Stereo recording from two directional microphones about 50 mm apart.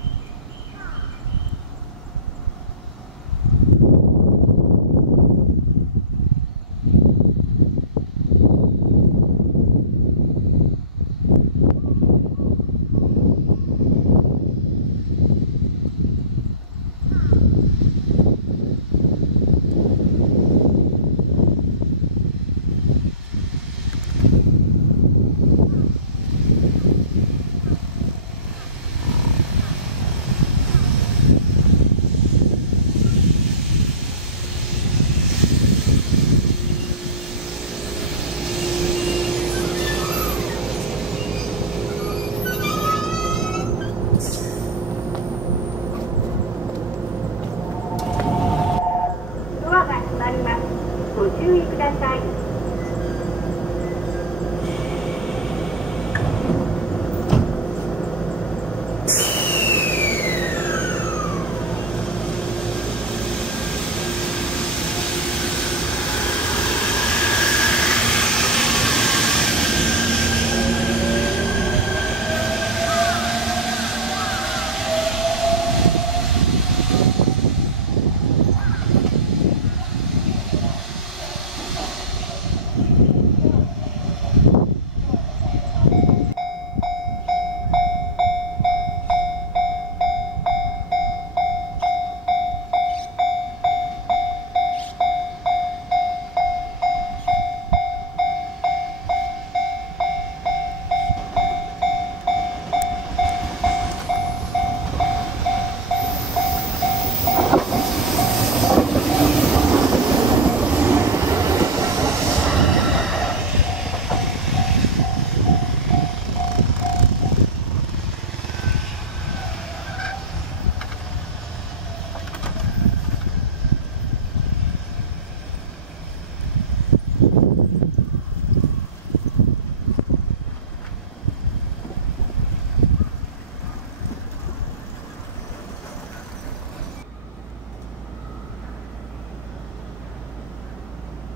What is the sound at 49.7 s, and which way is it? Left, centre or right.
Vehicle, left.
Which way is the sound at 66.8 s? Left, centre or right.
Left.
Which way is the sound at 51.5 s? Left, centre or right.
Left.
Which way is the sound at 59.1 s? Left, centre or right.
Left.